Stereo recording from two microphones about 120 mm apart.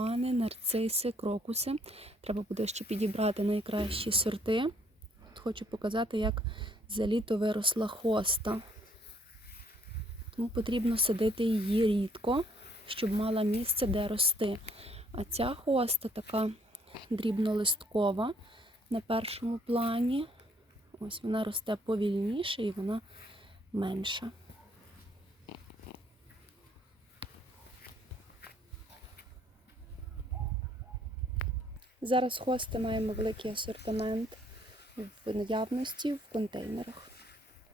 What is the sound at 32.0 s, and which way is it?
Speech, 45° right (ahead or behind).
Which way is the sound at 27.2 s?
45° right (ahead or behind).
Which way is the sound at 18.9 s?
50° right (ahead or behind).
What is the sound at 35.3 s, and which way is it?
Speech, 40° right (ahead or behind).